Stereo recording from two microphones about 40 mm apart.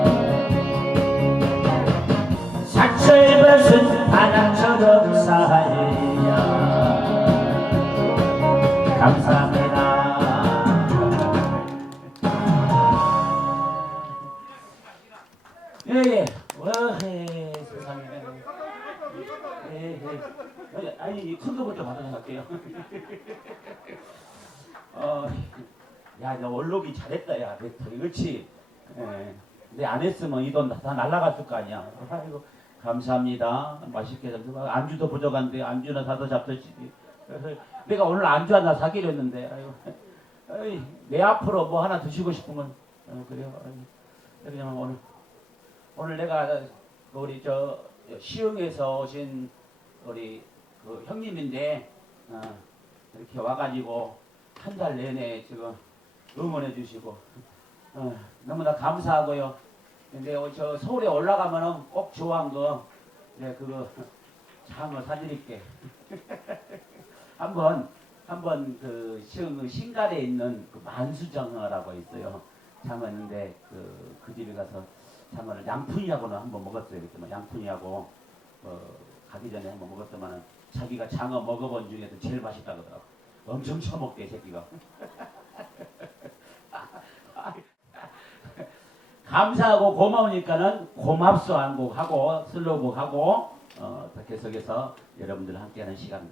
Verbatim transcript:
상처의 벗은 바람처럼 쌓여야 감사합니다. 예예. 와해 세상에. 예예. 아니 큰 거부터 받아갈게요. 어, 야, 너 원록이 잘했다, 야, 그렇지. 예. 근데 안 했으면 이 돈 다 날라갔을 거 아니야. 아이고, 감사합니다. 맛있게 안주도 부족한데 안주나 사다 잡수시지. 그래서 내가 오늘 안주 하나 사기로 했는데, 아이고, 아이, 내 앞으로 뭐 하나 드시고 싶은 건 어, 그래요. 아이, 그냥 오늘 오늘 내가 우리 저 시흥에서 오신 우리 그 형님인데 어, 이렇게 와가지고 한 달 내내 지금 응원해 주시고 어, 너무나 감사하고요. 근데 저 서울에 올라가면은 꼭 좋아한 거 네, 그거 한번 사드릴게. 한번 한번 그 시흥 신갈에 있는 그 만수정어라고 있어요. 장어인데 그, 그 집에 가서 장어를 양푼이하고는 한번 먹었어요. 그랬더만 양푼이하고 어, 가기 전에 한번 먹었더만은 자기가 장어 먹어본 중에서 제일 맛있다 그러더라고. 엄청 처먹대 새끼가. 감사하고 고마우니까는 고맙소 한곡 하고 슬로곡 하고 어, 계속해서 여러분들 함께하는 시간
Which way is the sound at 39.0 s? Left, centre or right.
Centre.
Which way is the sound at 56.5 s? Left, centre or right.
Centre.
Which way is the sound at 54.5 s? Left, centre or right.
Centre.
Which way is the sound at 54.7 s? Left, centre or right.
Centre.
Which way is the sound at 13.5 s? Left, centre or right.
Centre.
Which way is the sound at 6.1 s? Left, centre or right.
Centre.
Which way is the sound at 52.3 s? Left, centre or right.
Centre.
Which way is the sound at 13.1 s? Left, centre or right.
Centre.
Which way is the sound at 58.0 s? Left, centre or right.
Centre.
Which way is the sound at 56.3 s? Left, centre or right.
Centre.